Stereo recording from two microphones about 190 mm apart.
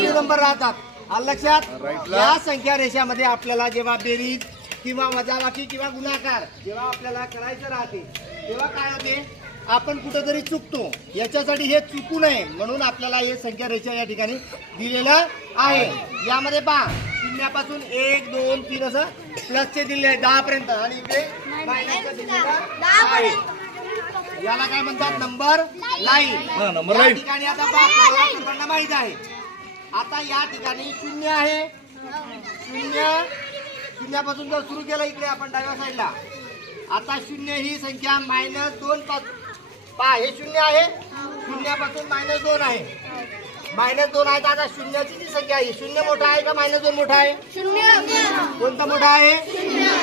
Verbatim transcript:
Number राहतात लक्षात. या संख्या रेषामध्ये आपल्याला जेव्हा बेरीज किंवा वजाबाकी किंवा गुणाकार जेव्हा आपल्याला करायचं राहते तेव्हा काय होते, आपण कुठेतरी चुकतो. याच्यासाठी हे चुकू नये म्हणून आपल्याला हे संख्या रेषा या ठिकाणी दिलेलं आहे. यामध्ये पहा शून्यापासून एक दोन तीन असं प्लसचे दिले आहे दहा पर्यंत आणि इकडे मायनसचे दिलेलं आहे. याला काय म्हणतात, नंबर लाईन. नंबर लाईन ठिकाणी आता पहा माहित आहे. आता या ठिकाणी शून्य आहे, शून्य शून्यापासून जर सुरू केलं इकडे आपण डाव्या साईडला. आता शून्य ही संख्या मायनस दोन पासून पहा हे शून्य आहे, शून्यापासून मायनस दोन आहे, मायनस दोन आहे. आता शून्याची जी संख्या आहे शून्य मोठा आहे का मायनस दोन मोठा आहे, कोणता मोठा आहे.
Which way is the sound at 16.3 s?
Centre (ahead or behind).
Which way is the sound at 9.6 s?
40° left (ahead or behind).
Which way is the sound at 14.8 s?
40° left (ahead or behind).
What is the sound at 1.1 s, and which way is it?
Speech, 35° left (ahead or behind).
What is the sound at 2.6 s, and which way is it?
Speech, 35° left (ahead or behind).